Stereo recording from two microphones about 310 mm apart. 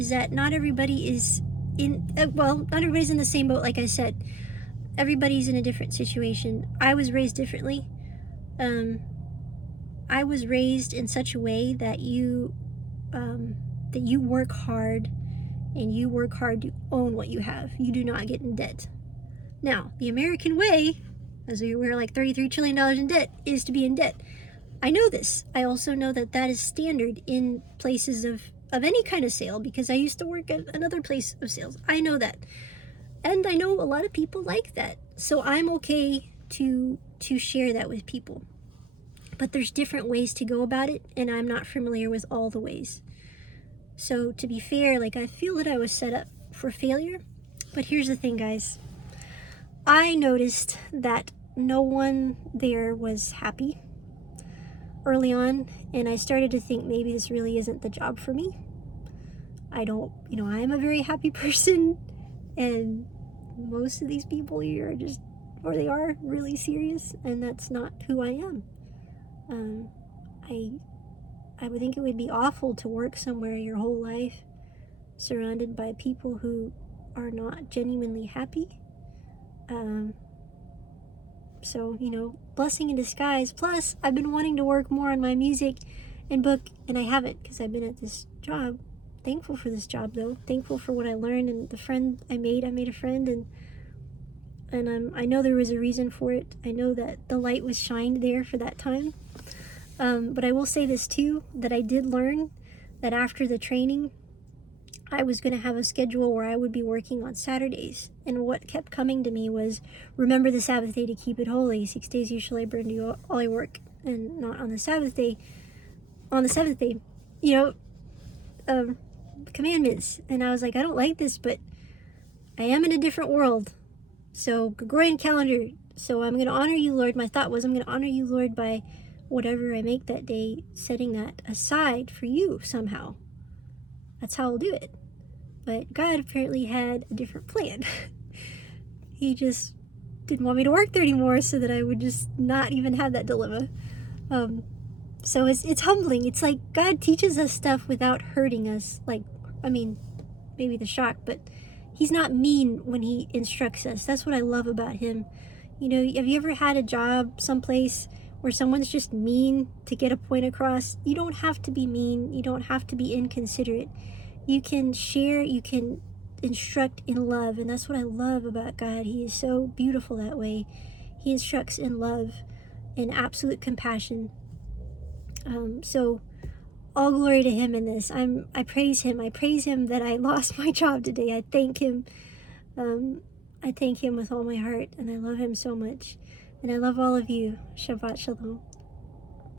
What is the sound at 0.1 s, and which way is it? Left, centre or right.
A woman's voice, centre.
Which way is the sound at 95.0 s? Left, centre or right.
Centre.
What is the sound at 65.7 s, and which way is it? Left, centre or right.
Speech, right.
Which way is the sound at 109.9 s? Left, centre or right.
Right.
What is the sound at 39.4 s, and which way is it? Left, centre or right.
A woman's voice, centre.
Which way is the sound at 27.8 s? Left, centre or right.
Centre.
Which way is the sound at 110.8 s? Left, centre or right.
Centre.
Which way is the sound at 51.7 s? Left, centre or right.
Centre.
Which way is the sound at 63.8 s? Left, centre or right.
Centre.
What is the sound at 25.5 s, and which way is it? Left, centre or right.
A woman's voice, centre.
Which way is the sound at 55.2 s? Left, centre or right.
Centre.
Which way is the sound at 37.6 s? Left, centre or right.
Left.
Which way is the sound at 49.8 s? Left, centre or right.
Centre.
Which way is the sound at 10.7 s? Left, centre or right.
Centre.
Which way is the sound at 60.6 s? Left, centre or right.
Right.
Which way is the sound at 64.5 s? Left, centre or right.
Centre.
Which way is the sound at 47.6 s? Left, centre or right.
Centre.